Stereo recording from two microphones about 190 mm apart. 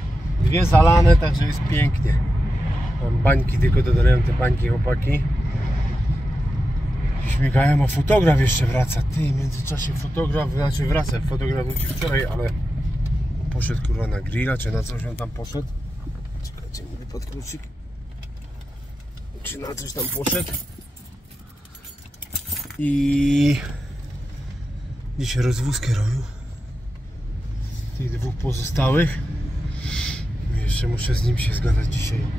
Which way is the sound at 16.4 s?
15° left (ahead or behind).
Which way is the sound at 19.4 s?
15° left (ahead or behind).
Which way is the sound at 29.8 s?
5° left (ahead or behind).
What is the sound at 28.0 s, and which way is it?
Speech, 15° left (ahead or behind).